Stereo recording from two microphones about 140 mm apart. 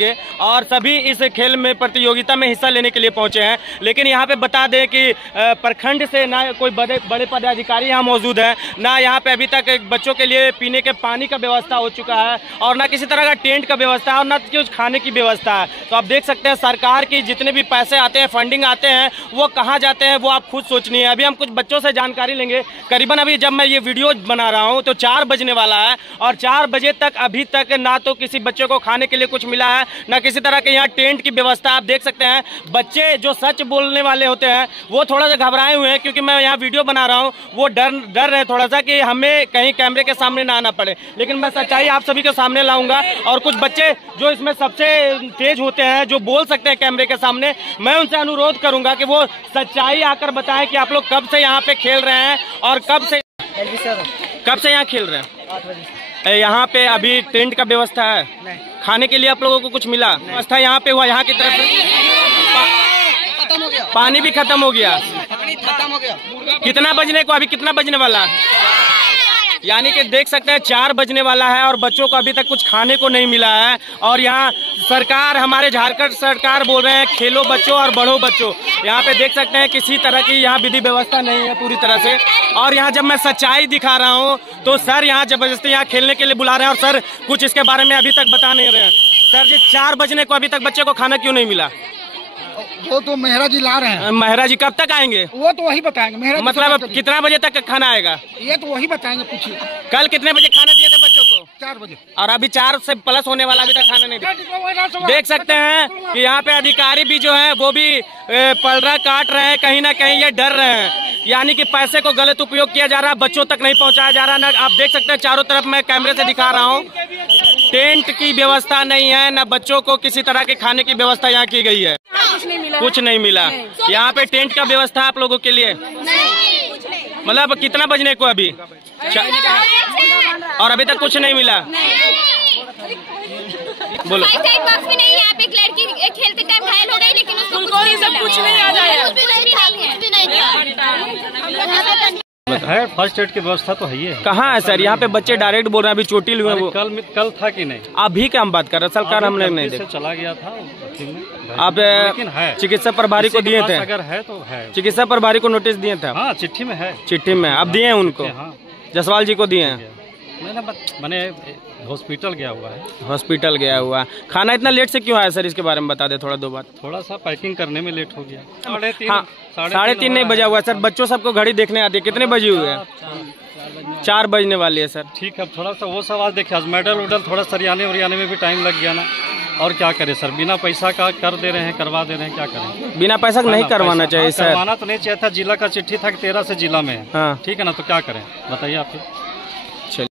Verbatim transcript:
और सभी इस खेल में प्रतियोगिता में हिस्सा लेने के लिए पहुंचे हैं। लेकिन यहाँ पे बता दें कि प्रखंड से ना कोई बड़े बड़े पदाधिकारी यहाँ मौजूद है, ना यहाँ पे अभी तक बच्चों के लिए पीने के पानी का व्यवस्था हो चुका है, और ना किसी तरह का टेंट का व्यवस्था है, और ना कुछ खाने की व्यवस्था है। तो आप देख सकते हैं सरकार की जितने भी पैसे आते हैं, फंडिंग आते हैं, वो कहाँ जाते हैं वो आप खुद सोचनी है। अभी हम कुछ बच्चों से जानकारी लेंगे। करीबन अभी जब मैं ये वीडियो बना रहा हूँ तो चार बजने वाला है, और चार बजे तक अभी तक ना तो किसी बच्चों को खाने के लिए कुछ मिला है, ना किसी तरह के यहाँ टेंट की व्यवस्था। आप देख सकते हैं बच्चे जो सच बोलने वाले होते हैं वो थोड़ा सा घबराए हुए हैं, क्योंकि मैं यहाँ वीडियो बना रहा हूँ, वो डर डर रहे थोड़ा सा कि हमें कहीं कैमरे के सामने ना आना पड़े। लेकिन मैं सच्चाई आप सभी के सामने लाऊंगा, और कुछ बच्चे जो इसमें सबसे तेज होते हैं, जो बोल सकते हैं कैमरे के सामने, मैं उनसे अनुरोध करूंगा कि वो सच्चाई आकर बताएं कि आप लोग कब से यहाँ पे खेल रहे हैं और कब से कब से यहाँ खेल रहे हैं। आठ बजे यहाँ पे अभी टेंट का व्यवस्था है? नहीं। खाने के लिए आप लोगों को कुछ मिला? व्यवस्था यहाँ पे हुआ, यहाँ की तरफ से खत्म हो गया, पानी भी खत्म हो गया, खत्म हो गया। कितना बजने को, अभी कितना बजने वाला? यानी कि देख सकते हैं चार बजने वाला है और बच्चों को अभी तक कुछ खाने को नहीं मिला है। और यहाँ सरकार, हमारे झारखंड सरकार बोल रहे हैं खेलो बच्चों और बढ़ो बच्चों। यहाँ पे देख सकते हैं किसी तरह की यहाँ विधि व्यवस्था नहीं है पूरी तरह से। और यहाँ जब मैं सच्चाई दिखा रहा हूँ तो सर यहाँ जबरदस्ती यहाँ खेलने के लिए बुला रहे हैं, और सर कुछ इसके बारे में अभी तक बता नहीं रहे हैं। सर जी, चार बजने को अभी तक बच्चे को खाना क्यों नहीं मिला? वो तो मेहरा जी ला रहे हैं। मेहरा जी कब तक आएंगे? वो तो वही बताएंगे। मेहरा मतलब कितना बजे तक खाना आएगा? ये तो वही बताएंगे, पूछिए। कल कितने बजे खाना दिए थे बच्चों को? चार बजे। और अभी चार से प्लस होने वाला, अभी तक खाना नहीं दिया। देख सकते हैं कि यहाँ पे अधिकारी भी जो है वो भी पलड़ा काट रहे हैं, कहीं ना कहीं ये डर रहे हैं। यानी कि पैसे को गलत उपयोग किया जा रहा है, बच्चों तक नहीं पहुँचाया जा रहा है। आप देख सकते हैं चारों तरफ मैं कैमरे से दिखा रहा हूँ, टेंट की व्यवस्था नहीं है, न बच्चों को किसी तरह के खाने की व्यवस्था यहाँ की गई है। कुछ नहीं मिला, कुछ नहीं मिला। यहाँ पे टेंट का व्यवस्था आप लोगों के लिए? नहीं। मतलब कितना बजने को अभी? और अभी तक कुछ नहीं मिला? बोलो। बॉक्स भी नहीं है, यहाँ पे एक लड़की खेलते टाइम घायल हो गई, लेकिन उसको कुछ नहीं, सब कुछ नहीं आ जाए। है फर्स्ट एड की व्यवस्था तो है ही है। कहाँ है सर? यहाँ पे बच्चे डायरेक्ट बोल रहे हैं अभी चोटिल हुए। वो कल कल था कि नहीं? अभी क्या हम बात कर रहे हैं, सरकार हमने नहीं देखा, चला गया था। आप चिकित्सा प्रभारी को दिए थे? अगर है तो है। चिकित्सा प्रभारी को नोटिस दिए थे? हाँ, चिट्ठी में है। चिट्ठी में अब दिए हैं उनको? जसवाल जी को दिए हैं। मैंने हॉस्पिटल गया हुआ है। हॉस्पिटल गया हुआ। खाना इतना लेट से क्यों आया सर, इसके बारे में बता दे थोड़ा दो बात। थोड़ा सा पैकिंग करने में लेट हो गया। साढ़े तीन हाँ, साढ़े तीन नहीं बजा हुआ सर। बच्चों सबको घड़ी देखने आती है, कितने बजे हुए हैं? चार बजने वाली है सर। ठीक है, थोड़ा सा वो सवाल देखिए, आज मेडल उडल थोड़ा सरियाने वरियाने में भी टाइम लग गया ना। और क्या करे सर, बिना पैसा का कर दे रहे हैं, करवा दे रहे हैं, क्या करें? बिना पैसा नहीं करवाना चाहिए सर। करवाना तो नहीं चाहिए था, जिला का चिट्ठी था कि तेरह से जिला में है। ठीक है ना, तो क्या करें बताइए आप।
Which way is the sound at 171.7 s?
5° right (ahead or behind).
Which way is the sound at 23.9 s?
Centre (ahead or behind).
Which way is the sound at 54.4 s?
10° left (ahead or behind).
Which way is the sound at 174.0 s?
5° left (ahead or behind).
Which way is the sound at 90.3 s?
5° left (ahead or behind).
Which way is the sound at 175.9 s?
15° left (ahead or behind).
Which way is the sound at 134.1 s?
Centre (ahead or behind).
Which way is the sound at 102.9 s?
5° left (ahead or behind).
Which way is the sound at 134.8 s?
65° left (ahead or behind).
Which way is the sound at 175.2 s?
Centre (ahead or behind).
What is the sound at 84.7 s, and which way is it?
A man's voice, 10° left (ahead or behind).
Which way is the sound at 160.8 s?
5° left (ahead or behind).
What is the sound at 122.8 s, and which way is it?
Speech, 5° left (ahead or behind).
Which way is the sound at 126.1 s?
5° right (ahead or behind).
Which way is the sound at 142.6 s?
10° left (ahead or behind).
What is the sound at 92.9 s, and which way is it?
A man's voice, 15° left (ahead or behind).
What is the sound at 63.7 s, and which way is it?
Speech, 20° left (ahead or behind).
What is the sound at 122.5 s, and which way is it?
Speech, 20° left (ahead or behind).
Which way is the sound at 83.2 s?
Centre (ahead or behind).